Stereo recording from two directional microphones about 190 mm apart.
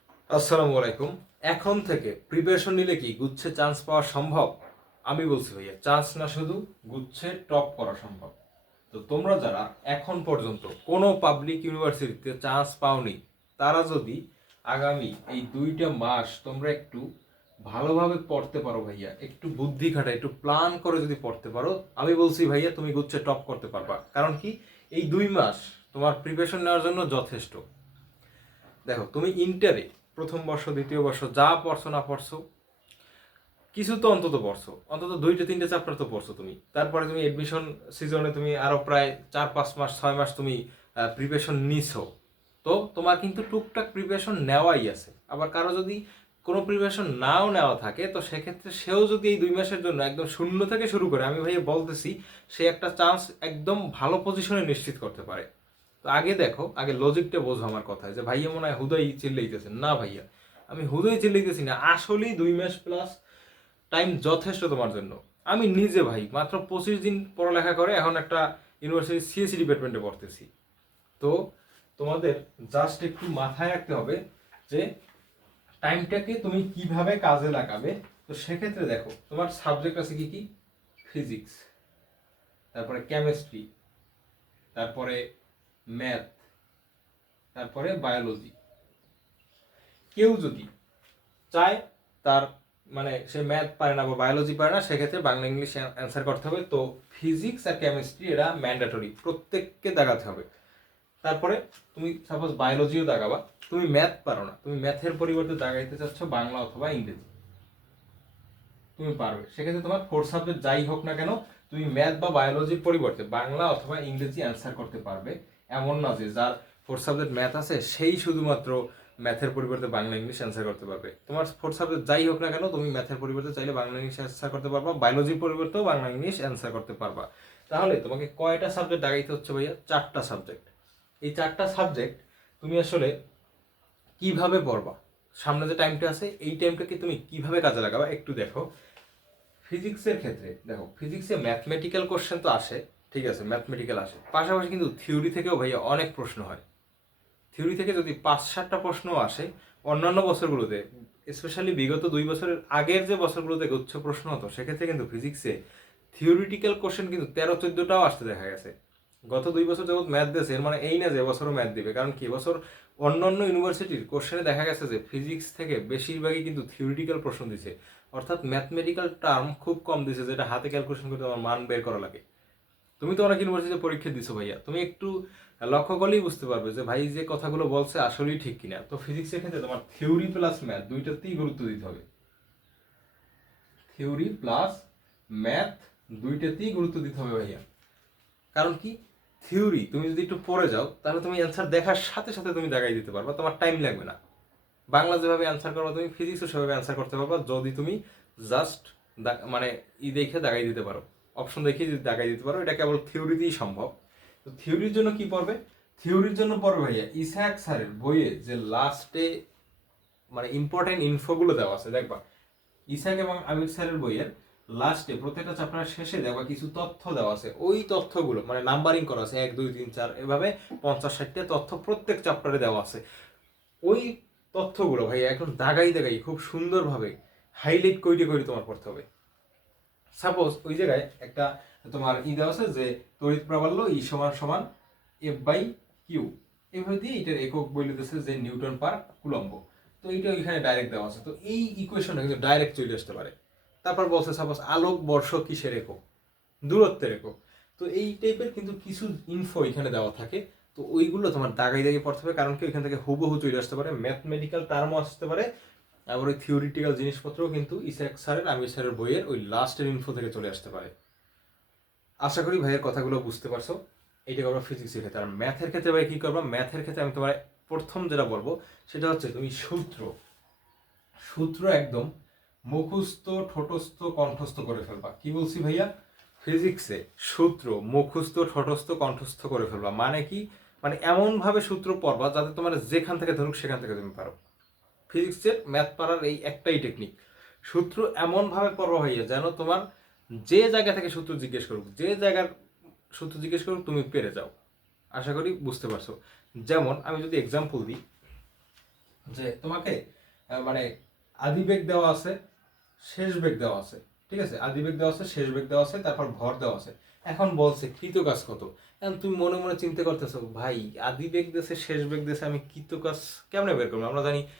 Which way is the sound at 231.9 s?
15° left (ahead or behind).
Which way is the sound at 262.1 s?
20° left (ahead or behind).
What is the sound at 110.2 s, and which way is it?
Speech, centre (ahead or behind).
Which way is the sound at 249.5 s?
25° left (ahead or behind).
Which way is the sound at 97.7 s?
Centre (ahead or behind).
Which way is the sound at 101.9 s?
Centre (ahead or behind).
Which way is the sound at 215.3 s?
10° left (ahead or behind).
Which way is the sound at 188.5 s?
15° left (ahead or behind).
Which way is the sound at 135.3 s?
10° left (ahead or behind).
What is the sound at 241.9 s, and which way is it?
Speech, 20° left (ahead or behind).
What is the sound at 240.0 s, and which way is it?
Speech, 10° left (ahead or behind).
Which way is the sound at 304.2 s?
20° left (ahead or behind).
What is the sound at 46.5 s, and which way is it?
Speech, centre (ahead or behind).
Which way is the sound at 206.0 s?
15° left (ahead or behind).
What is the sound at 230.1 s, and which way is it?
Speech, 15° left (ahead or behind).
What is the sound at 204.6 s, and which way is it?
A man's voice, centre (ahead or behind).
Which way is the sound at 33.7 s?
10° left (ahead or behind).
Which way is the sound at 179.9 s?
5° right (ahead or behind).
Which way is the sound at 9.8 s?
10° left (ahead or behind).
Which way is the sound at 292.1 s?
10° left (ahead or behind).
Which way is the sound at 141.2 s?
5° right (ahead or behind).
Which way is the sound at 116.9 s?
10° left (ahead or behind).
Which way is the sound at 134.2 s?
20° left (ahead or behind).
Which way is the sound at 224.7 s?
15° left (ahead or behind).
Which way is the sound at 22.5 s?
15° left (ahead or behind).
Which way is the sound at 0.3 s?
5° left (ahead or behind).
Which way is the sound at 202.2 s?
15° left (ahead or behind).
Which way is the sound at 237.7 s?
10° left (ahead or behind).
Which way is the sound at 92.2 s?
15° left (ahead or behind).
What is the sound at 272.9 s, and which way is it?
Speech, 20° left (ahead or behind).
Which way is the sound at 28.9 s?
15° left (ahead or behind).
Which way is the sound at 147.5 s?
10° left (ahead or behind).